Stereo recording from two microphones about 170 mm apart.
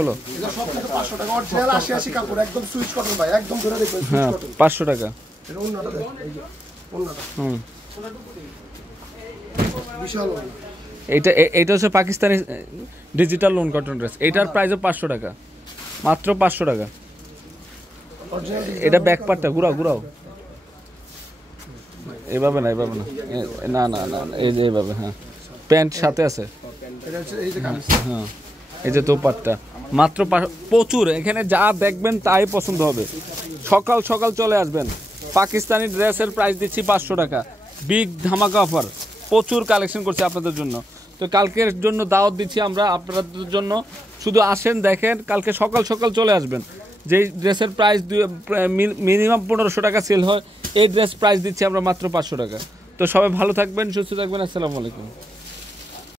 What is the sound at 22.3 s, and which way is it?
Speech, 15° right (ahead or behind).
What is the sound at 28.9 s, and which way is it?
Speech, 15° right (ahead or behind).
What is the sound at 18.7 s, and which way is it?
Speech, 15° right (ahead or behind).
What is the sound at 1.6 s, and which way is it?
Speech, 10° right (ahead or behind).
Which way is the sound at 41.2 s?
20° right (ahead or behind).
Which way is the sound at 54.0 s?
30° right (ahead or behind).